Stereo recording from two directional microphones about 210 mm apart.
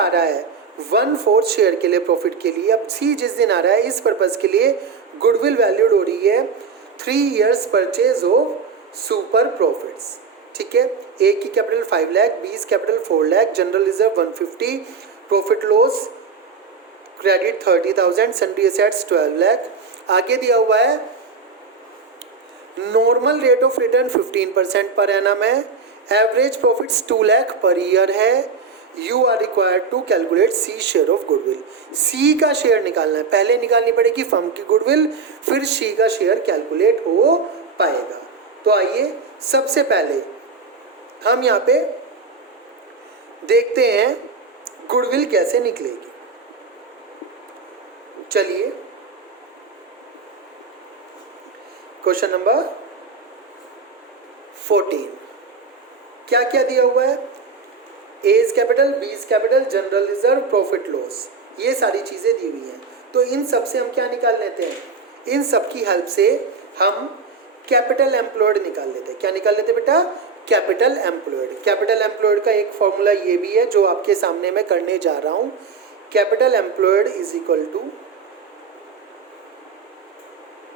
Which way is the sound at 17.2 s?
50° right (ahead or behind).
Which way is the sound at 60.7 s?
50° right (ahead or behind).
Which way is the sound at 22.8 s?
55° right (ahead or behind).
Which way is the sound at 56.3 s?
50° right (ahead or behind).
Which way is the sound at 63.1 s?
50° right (ahead or behind).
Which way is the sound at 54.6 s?
55° right (ahead or behind).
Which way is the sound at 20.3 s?
55° right (ahead or behind).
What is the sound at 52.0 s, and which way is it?
A woman's voice, 45° right (ahead or behind).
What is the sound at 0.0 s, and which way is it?
Speech, 50° right (ahead or behind).